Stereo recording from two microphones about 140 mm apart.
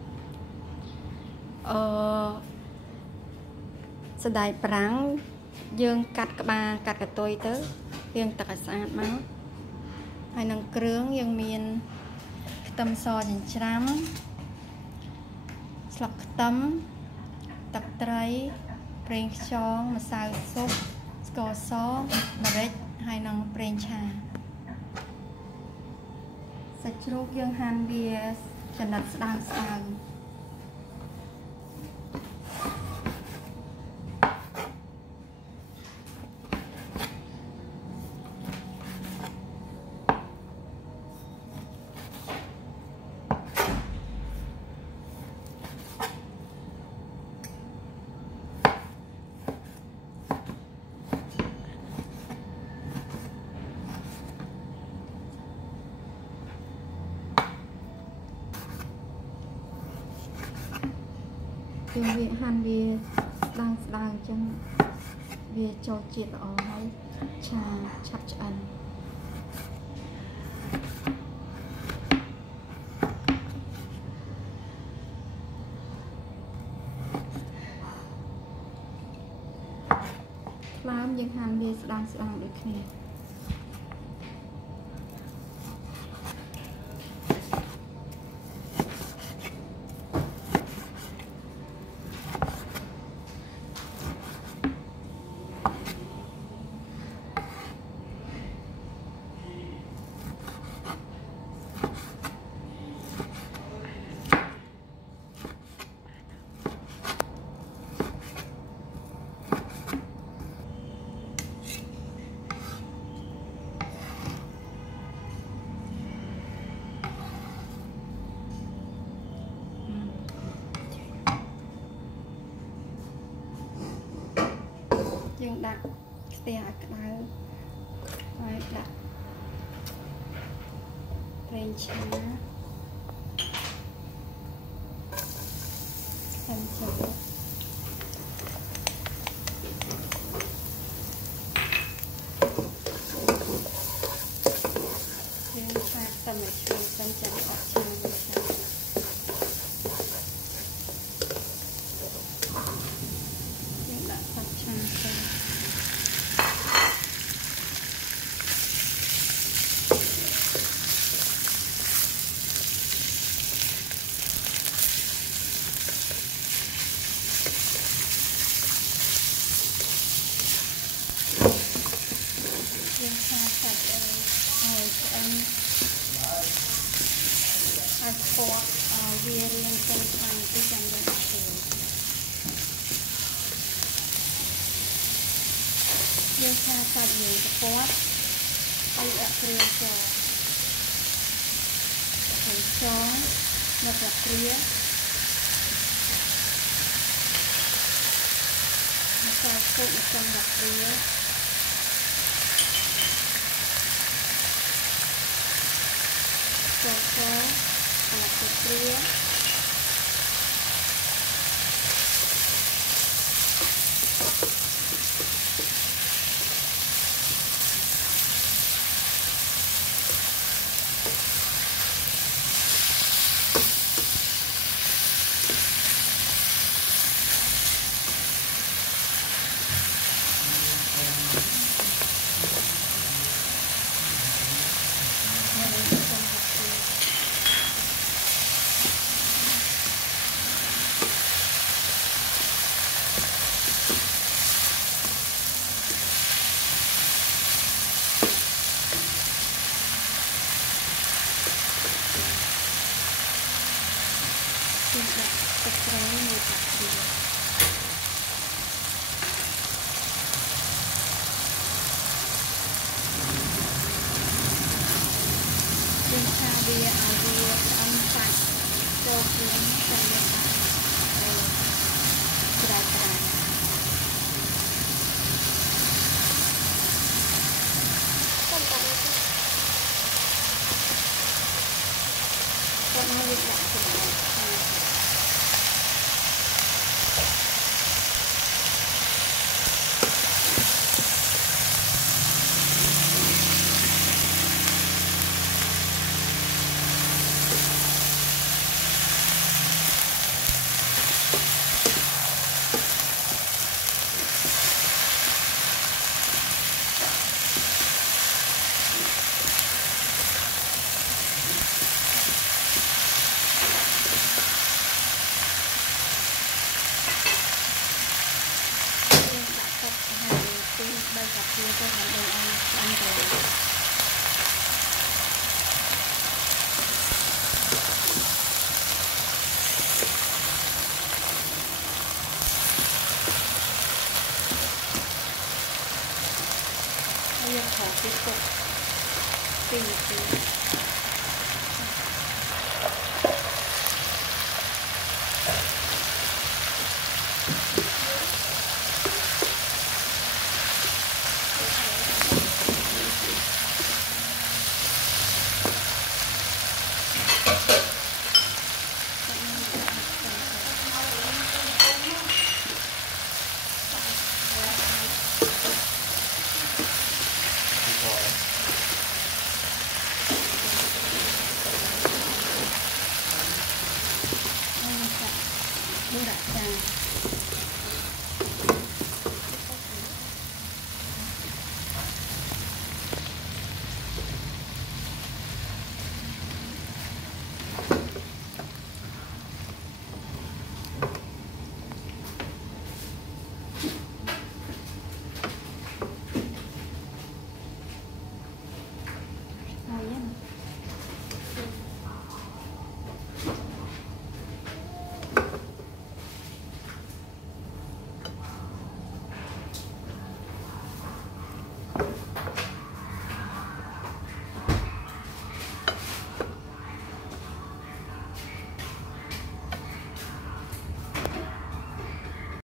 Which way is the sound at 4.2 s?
10° right (ahead or behind).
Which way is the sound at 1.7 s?
5° right (ahead or behind).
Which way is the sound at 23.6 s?
Centre (ahead or behind).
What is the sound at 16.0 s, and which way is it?
A woman's voice, centre (ahead or behind).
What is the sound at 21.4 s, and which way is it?
A woman's voice, centre (ahead or behind).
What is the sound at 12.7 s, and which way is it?
A woman's voice, centre (ahead or behind).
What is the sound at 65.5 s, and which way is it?
A woman's voice, 35° right (ahead or behind).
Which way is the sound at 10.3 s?
5° right (ahead or behind).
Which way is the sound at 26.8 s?
15° right (ahead or behind).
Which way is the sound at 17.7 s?
5° left (ahead or behind).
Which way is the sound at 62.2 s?
30° right (ahead or behind).